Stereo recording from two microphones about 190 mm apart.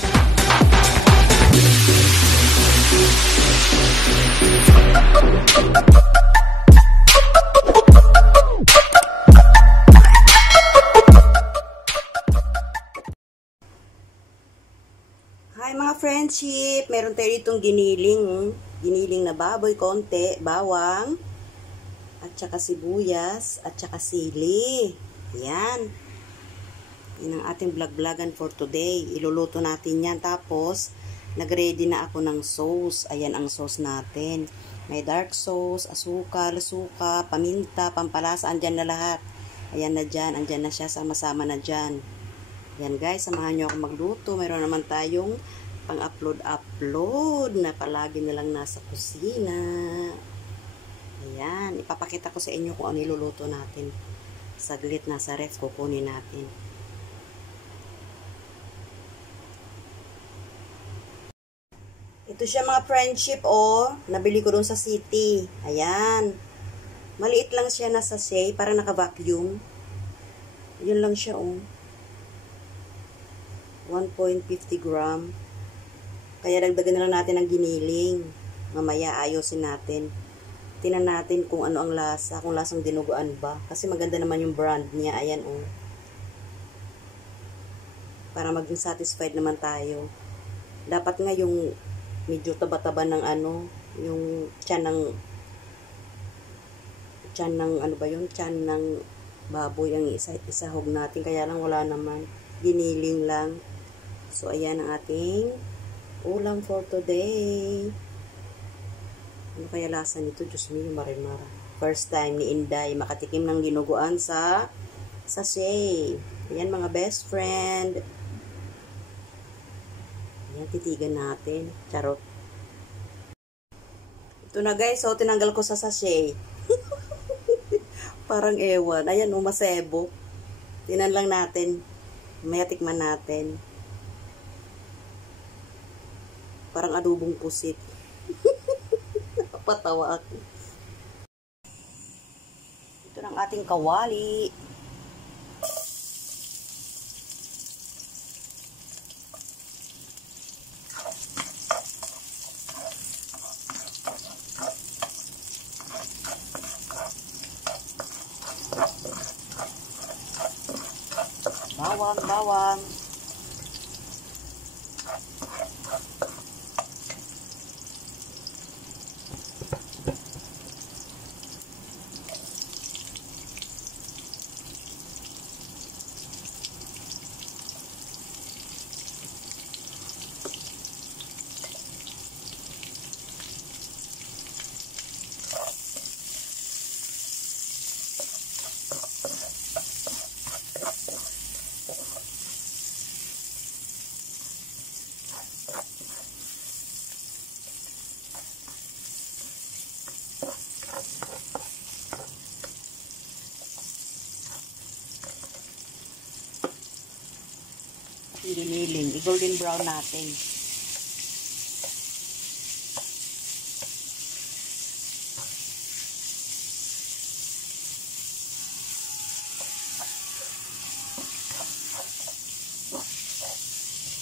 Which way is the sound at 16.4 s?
15° left (ahead or behind).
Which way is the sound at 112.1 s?
20° left (ahead or behind).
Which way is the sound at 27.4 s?
20° left (ahead or behind).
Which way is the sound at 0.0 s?
Centre (ahead or behind).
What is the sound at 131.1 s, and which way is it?
Speech, 20° left (ahead or behind).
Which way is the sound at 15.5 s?
15° left (ahead or behind).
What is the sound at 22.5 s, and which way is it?
Speech, 20° left (ahead or behind).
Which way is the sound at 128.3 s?
15° left (ahead or behind).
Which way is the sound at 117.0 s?
20° left (ahead or behind).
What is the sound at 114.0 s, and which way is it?
Speech, 20° left (ahead or behind).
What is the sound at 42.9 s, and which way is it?
Speech, 20° left (ahead or behind).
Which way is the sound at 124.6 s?
15° left (ahead or behind).